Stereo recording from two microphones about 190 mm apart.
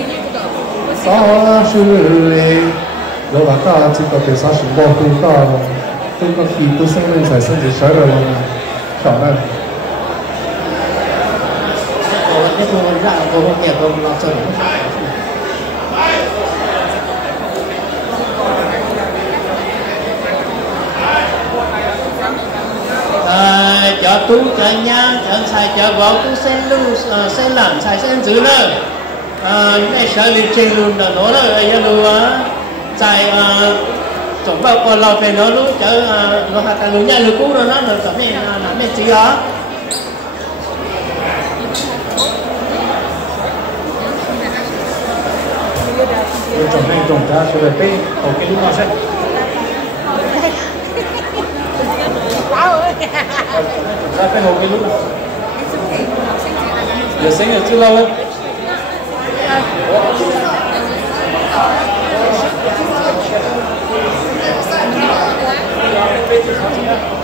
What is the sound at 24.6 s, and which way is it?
A man's voice, 20° right (ahead or behind).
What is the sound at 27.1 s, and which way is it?
A man's voice, 20° right (ahead or behind).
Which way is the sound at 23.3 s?
20° right (ahead or behind).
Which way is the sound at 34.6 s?
20° right (ahead or behind).